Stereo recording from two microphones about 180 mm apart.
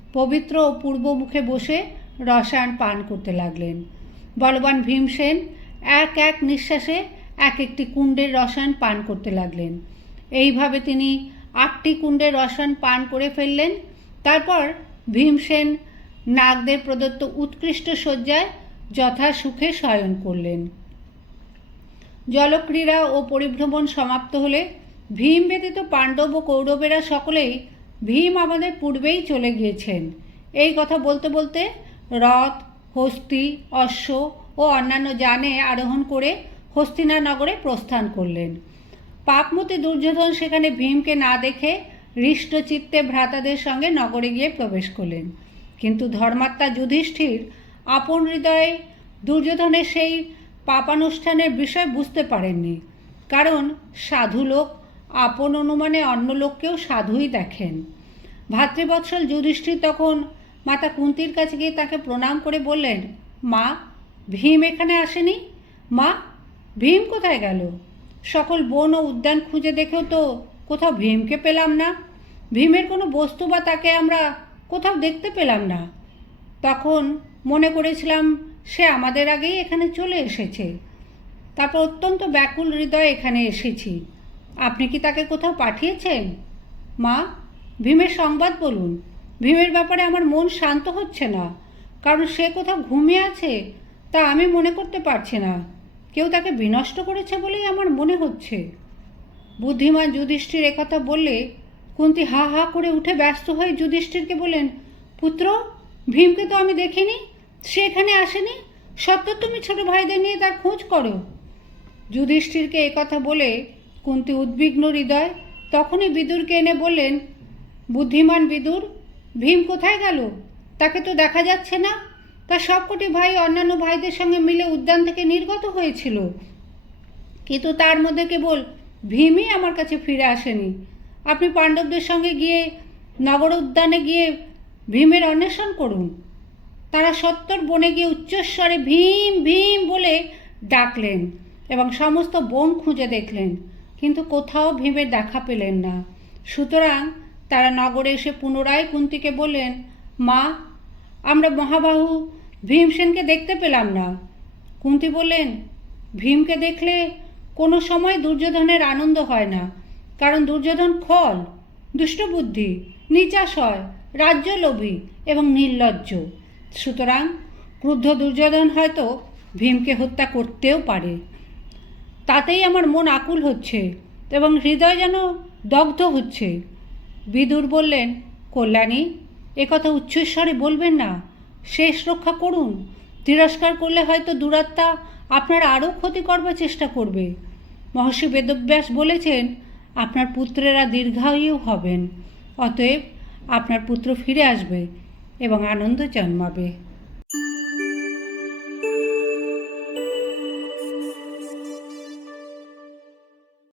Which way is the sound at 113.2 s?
45° left (ahead or behind).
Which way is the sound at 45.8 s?
40° left (ahead or behind).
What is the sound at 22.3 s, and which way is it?
A woman's voice, 40° left (ahead or behind).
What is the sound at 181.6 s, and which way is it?
A woman's voice, 40° left (ahead or behind).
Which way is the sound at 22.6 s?
40° left (ahead or behind).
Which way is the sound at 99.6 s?
40° left (ahead or behind).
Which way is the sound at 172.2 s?
35° left (ahead or behind).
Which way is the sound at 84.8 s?
45° left (ahead or behind).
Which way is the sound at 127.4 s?
40° left (ahead or behind).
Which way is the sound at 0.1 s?
35° left (ahead or behind).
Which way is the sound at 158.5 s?
45° left (ahead or behind).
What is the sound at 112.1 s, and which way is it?
A woman's voice, 45° left (ahead or behind).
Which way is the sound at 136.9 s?
45° left (ahead or behind).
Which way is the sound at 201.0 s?
Centre (ahead or behind).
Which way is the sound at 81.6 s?
40° left (ahead or behind).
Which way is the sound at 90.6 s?
40° left (ahead or behind).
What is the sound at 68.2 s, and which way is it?
A woman's voice, 40° left (ahead or behind).